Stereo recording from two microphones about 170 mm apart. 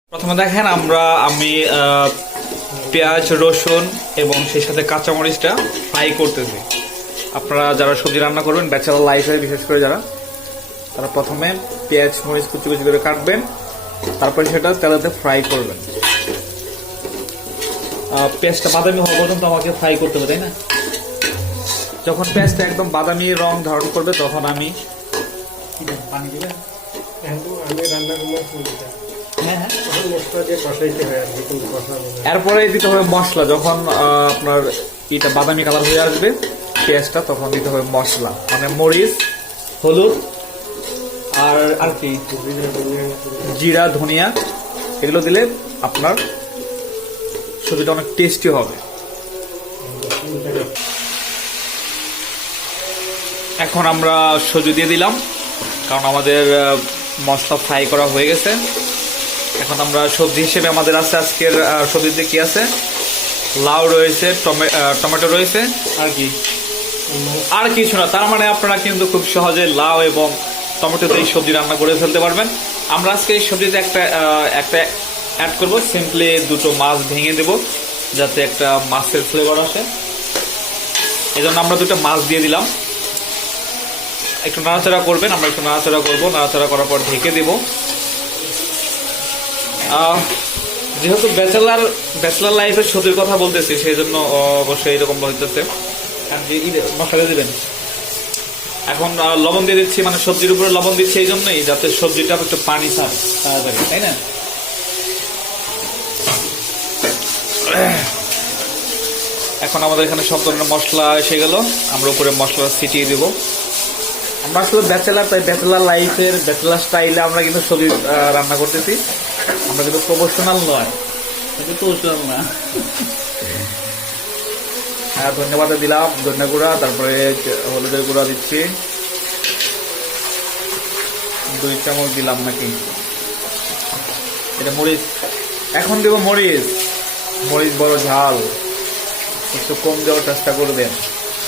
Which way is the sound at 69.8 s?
5° left (ahead or behind).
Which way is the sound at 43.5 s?
20° left (ahead or behind).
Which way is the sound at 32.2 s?
20° left (ahead or behind).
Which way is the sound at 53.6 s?
5° left (ahead or behind).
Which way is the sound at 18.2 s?
35° left (ahead or behind).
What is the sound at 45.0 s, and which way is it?
Stir, 20° left (ahead or behind).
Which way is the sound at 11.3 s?
20° left (ahead or behind).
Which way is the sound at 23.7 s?
20° left (ahead or behind).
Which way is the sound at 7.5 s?
10° left (ahead or behind).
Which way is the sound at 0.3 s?
Centre (ahead or behind).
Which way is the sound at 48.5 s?
15° left (ahead or behind).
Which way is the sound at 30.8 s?
65° left (ahead or behind).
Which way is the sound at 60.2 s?
5° left (ahead or behind).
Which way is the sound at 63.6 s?
5° right (ahead or behind).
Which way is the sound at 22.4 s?
20° left (ahead or behind).